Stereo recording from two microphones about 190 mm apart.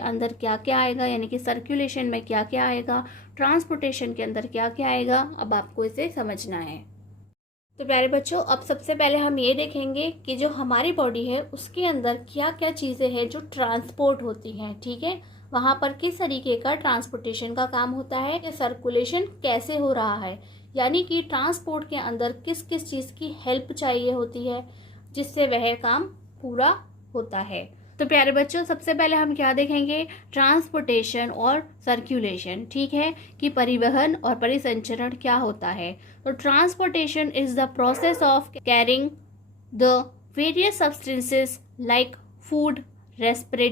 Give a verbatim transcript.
अंदर क्या क्या आएगा, यानी कि सर्कुलेशन में क्या क्या आएगा, ट्रांसपोर्टेशन के अंदर क्या क्या आएगा, अब आपको इसे समझना है। तो प्यारे बच्चों, अब सबसे पहले हम ये देखेंगे कि जो हमारी बॉडी है उसके अंदर क्या क्या चीज़ें हैं जो ट्रांसपोर्ट होती हैं। ठीक है, वहाँ पर किस तरीके का ट्रांसपोर्टेशन का काम होता है, या सर्कुलेशन कैसे हो रहा है, यानी कि ट्रांसपोर्ट के अंदर किस किस चीज़ की हेल्प चाहिए होती है जिससे वह काम पूरा होता है। तो प्यारे बच्चों, सबसे पहले हम क्या देखेंगे, ट्रांसपोर्टेशन और सर्कुलेशन। ठीक है, कि परिवहन और परिसंचरण क्या होता है। तो transportation is the process of carrying the various substances like food, respiratory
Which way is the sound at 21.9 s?
25° left (ahead or behind).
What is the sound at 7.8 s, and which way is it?
A woman's voice, 35° left (ahead or behind).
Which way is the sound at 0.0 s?
35° left (ahead or behind).